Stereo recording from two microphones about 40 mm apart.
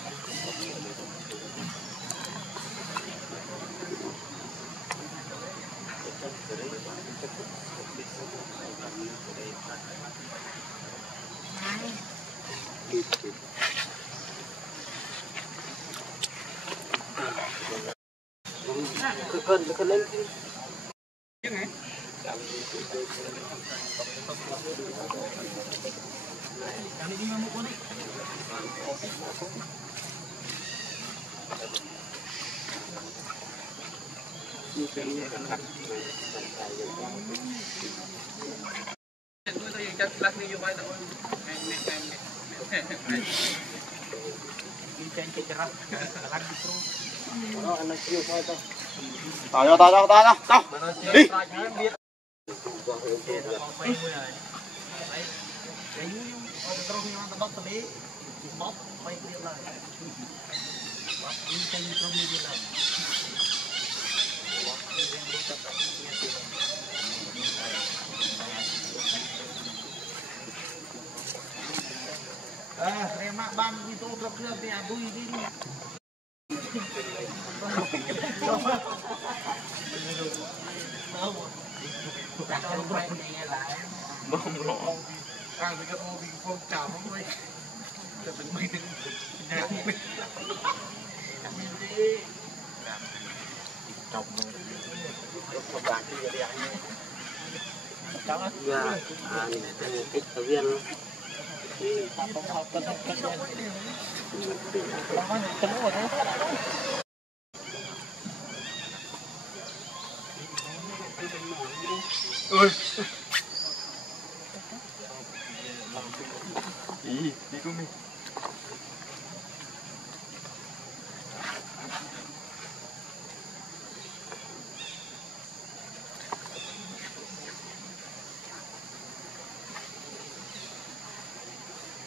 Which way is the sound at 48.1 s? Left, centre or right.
Centre.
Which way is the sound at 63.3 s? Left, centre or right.
Centre.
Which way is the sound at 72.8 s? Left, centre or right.
Right.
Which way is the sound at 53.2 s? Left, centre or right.
Right.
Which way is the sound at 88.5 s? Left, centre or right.
Right.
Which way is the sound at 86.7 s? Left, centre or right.
Right.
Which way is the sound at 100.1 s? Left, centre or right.
Centre.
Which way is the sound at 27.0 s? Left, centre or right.
Right.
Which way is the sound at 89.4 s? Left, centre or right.
Right.